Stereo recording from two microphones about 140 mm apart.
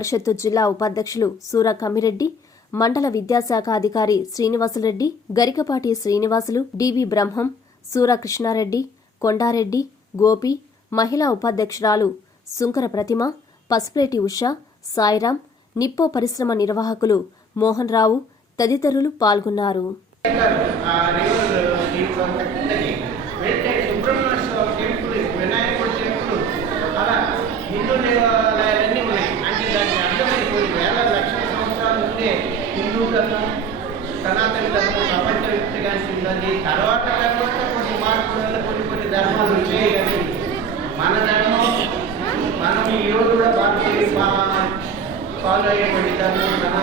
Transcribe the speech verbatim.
పరిషత్తు జిల్లా ఉపాధ్యక్షులు సూర కమ్మిరెడ్డి, మండల విద్యాశాఖ అధికారి శ్రీనివాసులరెడ్డి, గరికపాటి శ్రీనివాసులు, డివి బ్రహ్మం, సూర కృష్ణారెడ్డి, కొండారెడ్డి, గోపి, మహిళా ఉపాధ్యక్షురాలు సుంకర ప్రతిమ, పసుపులేటి ఉష, సాయిరాం, నిప్పో పరిశ్రమ నిర్వాహకులు మోహన్ రావు తదితరులు పాల్గొన్నారు. సనాతన ధర్మం ప్రపంచవ్యాప్తంగా ఉన్నది. తర్వాత తర్వాత కొన్ని మార్పులలో కొన్ని కొన్ని ధర్మాలు వచ్చాయి. కానీ మన ధర్మం మనం ఈరోజు కూడా భారతీయ ఫాలో అయ్యేటువంటి ధర్మం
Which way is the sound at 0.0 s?
20° left (ahead or behind).